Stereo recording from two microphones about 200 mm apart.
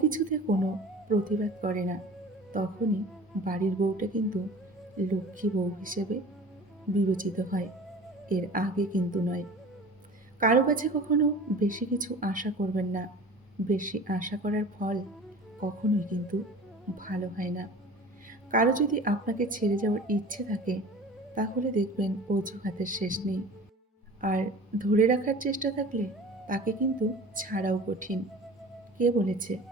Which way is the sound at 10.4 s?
40° right (ahead or behind).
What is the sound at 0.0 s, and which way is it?
A woman's voice, 40° right (ahead or behind).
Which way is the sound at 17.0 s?
40° right (ahead or behind).